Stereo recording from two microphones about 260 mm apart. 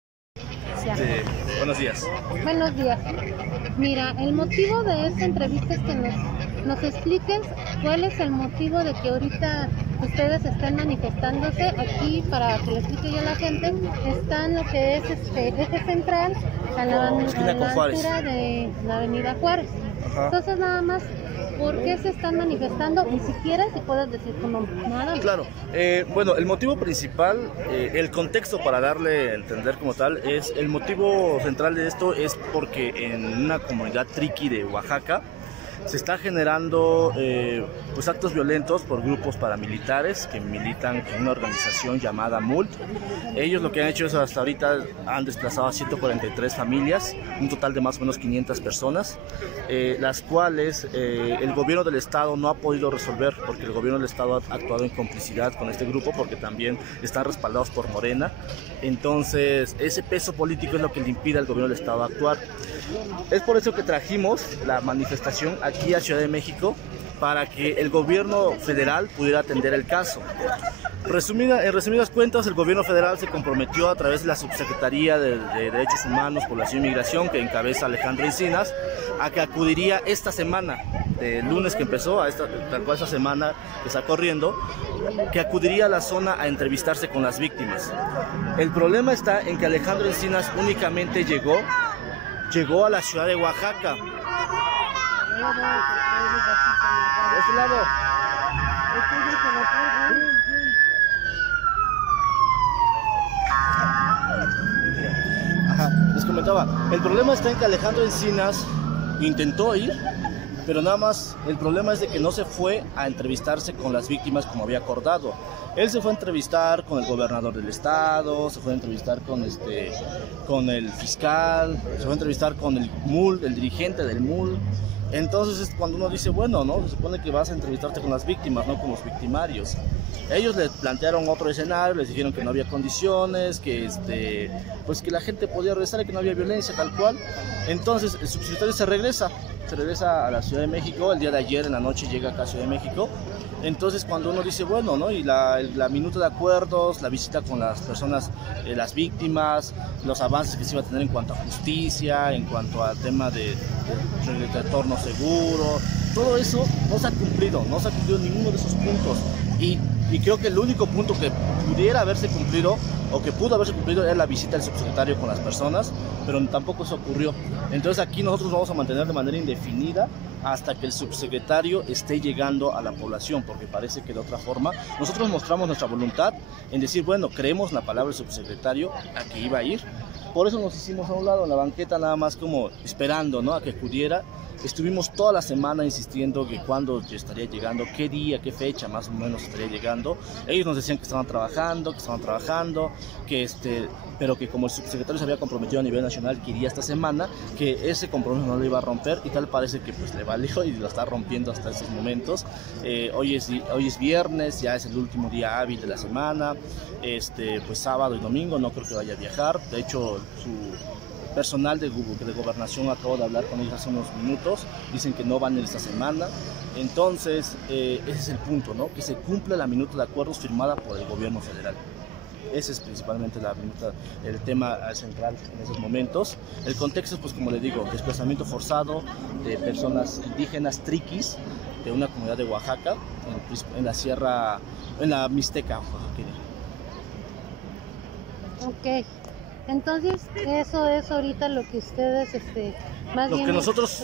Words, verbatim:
Sí. Buenos días. Buenos días. Mira, el motivo de esta entrevista es que nos, nos expliques cuál es el motivo de que ahorita ustedes están manifestándose aquí, para que le explique yo a la gente. Está en lo que es este eje central, a la, a la altura de la avenida Juárez. Ajá. Entonces nada más, ¿por qué se están manifestando? Ni siquiera si puedes decir tu nombre. Nada. Claro. Eh, bueno, el motivo principal, eh, el contexto para darle a entender como tal, es el motivo central de esto es porque en una comunidad triqui de Oaxaca se está generando eh, pues actos violentos por grupos paramilitares que militan en una organización llamada M U L T. Ellos lo que han hecho es hasta ahorita han desplazado a ciento cuarenta y tres familias, un total de más o menos quinientas personas, eh, las cuales eh, el gobierno del estado no ha podido resolver, porque el gobierno del estado ha actuado en complicidad con este grupo, porque también están respaldados por Morena. Entonces ese peso político es lo que le impide al gobierno del estado actuar. Es por eso que trajimos la manifestación aquí a Ciudad de México, para que el gobierno federal pudiera atender el caso. Resumida, en resumidas cuentas, el gobierno federal se comprometió a través de la Subsecretaría de, de Derechos Humanos, Población y Migración, que encabeza Alejandro Encinas, a que acudiría esta semana, el lunes que empezó, a esta, tal cual esa semana que está corriendo, que acudiría a la zona a entrevistarse con las víctimas. El problema está en que Alejandro Encinas únicamente llegó, llegó a la ciudad de Oaxaca. De este lado. Ajá, les comentaba, el problema está en que Alejandro Encinas intentó ir, pero nada más el problema es de que no se fue a entrevistarse con las víctimas como había acordado. Él se fue a entrevistar con el gobernador del estado, se fue a entrevistar con este, con el fiscal, se fue a entrevistar con el M U L T, el dirigente del M U L T. Entonces es cuando uno dice, bueno, ¿no? Se supone que vas a entrevistarte con las víctimas, no con los victimarios. Ellos le plantearon otro escenario, les dijeron que no había condiciones, que, este, pues que la gente podía regresar y que no había violencia, tal cual. Entonces el subsecretario se regresa, se regresa a la Ciudad de México, el día de ayer en la noche llega acá a Ciudad de México. Entonces cuando uno dice, bueno, ¿no? Y la, la minuta de acuerdos, la visita con las personas, eh, las víctimas, los avances que se iba a tener en cuanto a justicia, en cuanto al tema de, de, de retorno seguro, todo eso no se ha cumplido, no se ha cumplido ninguno de esos puntos. Y, y creo que el único punto que pudiera haberse cumplido, o que pudo haberse cumplido, era la visita del subsecretario con las personas, pero tampoco eso ocurrió. Entonces aquí nosotros vamos a mantener de manera indefinida hasta que el subsecretario esté llegando a la población, porque parece que de otra forma nosotros mostramos nuestra voluntad en decir, bueno, creemos la palabra del subsecretario a que iba a ir. Por eso nos hicimos a un lado en la banqueta, nada más como esperando, ¿no?, a que acudiera. Estuvimos toda la semana insistiendo que cuándo estaría llegando, qué día, qué fecha más o menos estaría llegando. Ellos nos decían que estaban trabajando, que estaban trabajando, que este, pero que como el subsecretario se había comprometido a nivel nacional que iría esta semana, que ese compromiso no lo iba a romper, y tal parece que pues le valió y lo está rompiendo hasta estos momentos. Eh, hoy, es, hoy es viernes, ya es el último día hábil de la semana, este, pues sábado y domingo no creo que vaya a viajar. De hecho, su personal de, de gobernación, acabo de hablar con ellos hace unos minutos, dicen que no van en esta semana. Entonces eh, ese es el punto, ¿no?, que se cumpla la minuta de acuerdos firmada por el gobierno federal. Ese es principalmente la minuta, el tema central en esos momentos. El contexto es, pues como le digo, desplazamiento forzado de personas indígenas triquis de una comunidad de Oaxaca, en, en la sierra, en la Mixteca. Ok. Entonces, eso es ahorita lo que ustedes, este, más lo bien que nosotros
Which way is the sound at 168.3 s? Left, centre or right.
Centre.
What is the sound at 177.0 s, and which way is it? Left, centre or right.
Speech, centre.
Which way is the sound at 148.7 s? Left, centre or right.
Centre.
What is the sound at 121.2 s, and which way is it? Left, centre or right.
Speech, centre.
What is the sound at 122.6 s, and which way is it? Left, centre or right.
Speech, right.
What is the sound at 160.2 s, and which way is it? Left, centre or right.
Speech, centre.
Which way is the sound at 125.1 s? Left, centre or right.
Centre.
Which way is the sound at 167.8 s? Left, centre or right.
Centre.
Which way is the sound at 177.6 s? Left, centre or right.
Centre.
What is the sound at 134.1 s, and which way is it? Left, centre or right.
Speech, centre.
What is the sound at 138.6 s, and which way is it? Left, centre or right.
Speech, centre.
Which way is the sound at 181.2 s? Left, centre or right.
Centre.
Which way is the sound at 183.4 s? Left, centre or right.
Centre.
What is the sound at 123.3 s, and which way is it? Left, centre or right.
Speech, centre.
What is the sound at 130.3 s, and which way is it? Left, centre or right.
Speech, centre.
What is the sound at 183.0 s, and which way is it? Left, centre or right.
Speech, centre.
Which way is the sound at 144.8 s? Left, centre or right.
Centre.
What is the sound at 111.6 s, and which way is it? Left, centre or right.
Speech, centre.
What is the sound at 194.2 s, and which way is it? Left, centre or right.
A man's voice, centre.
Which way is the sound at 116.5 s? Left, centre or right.
Centre.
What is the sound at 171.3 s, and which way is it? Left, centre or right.
Speech, centre.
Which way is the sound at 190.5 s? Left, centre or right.
Centre.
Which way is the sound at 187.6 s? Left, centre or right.
Centre.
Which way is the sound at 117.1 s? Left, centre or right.
Right.